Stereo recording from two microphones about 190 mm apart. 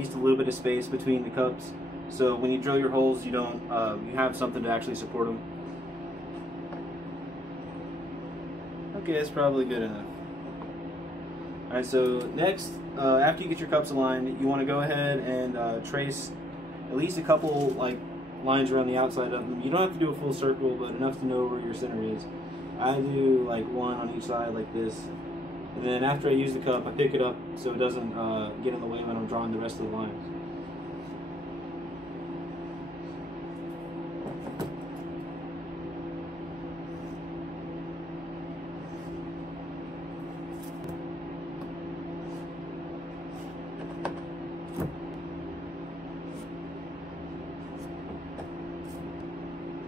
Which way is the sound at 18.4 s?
30° right (ahead or behind).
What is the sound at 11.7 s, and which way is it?
Speech, 15° right (ahead or behind).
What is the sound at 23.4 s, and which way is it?
A man's voice, 25° right (ahead or behind).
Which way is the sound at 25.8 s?
30° right (ahead or behind).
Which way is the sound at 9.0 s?
5° right (ahead or behind).